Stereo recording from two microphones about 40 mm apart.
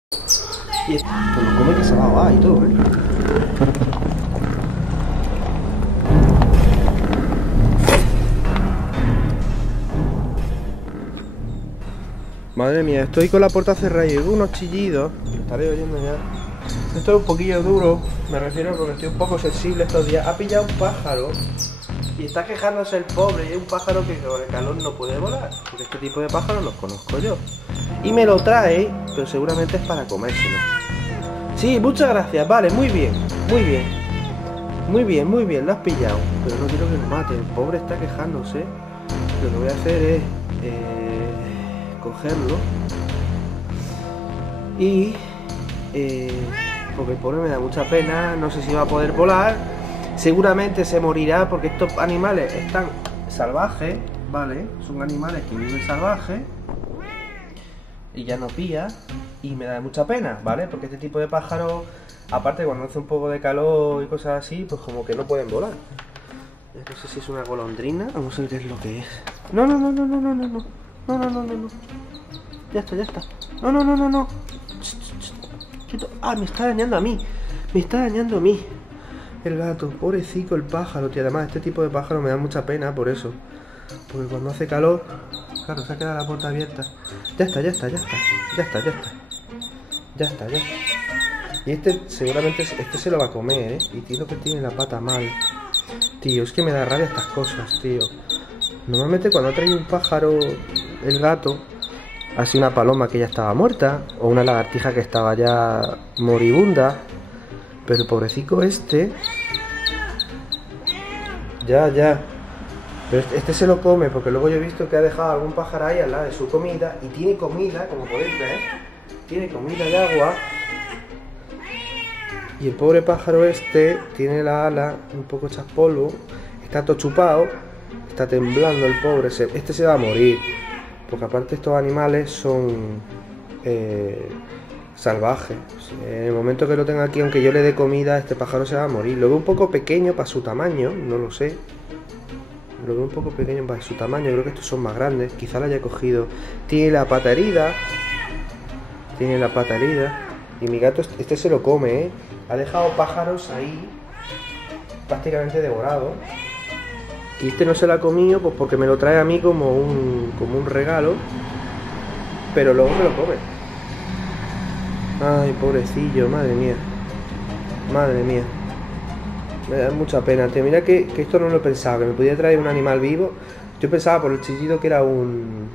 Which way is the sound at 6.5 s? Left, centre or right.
Centre.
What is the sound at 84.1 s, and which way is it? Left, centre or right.
Speech, centre.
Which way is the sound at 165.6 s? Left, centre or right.
Left.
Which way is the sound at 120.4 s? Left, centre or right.
Left.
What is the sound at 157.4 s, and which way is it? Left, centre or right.
Speech, right.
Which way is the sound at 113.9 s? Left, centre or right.
Centre.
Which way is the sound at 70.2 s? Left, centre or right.
Centre.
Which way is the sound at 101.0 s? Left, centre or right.
Right.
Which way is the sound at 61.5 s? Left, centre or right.
Centre.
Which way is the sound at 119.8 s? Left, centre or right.
Left.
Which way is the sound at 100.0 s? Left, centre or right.
Centre.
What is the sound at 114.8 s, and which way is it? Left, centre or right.
Speech, left.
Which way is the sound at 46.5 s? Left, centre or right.
Centre.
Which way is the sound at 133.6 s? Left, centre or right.
Centre.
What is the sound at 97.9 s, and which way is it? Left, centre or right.
Speech, right.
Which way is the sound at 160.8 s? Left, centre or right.
Centre.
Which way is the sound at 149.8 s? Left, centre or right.
Centre.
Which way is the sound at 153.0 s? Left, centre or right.
Centre.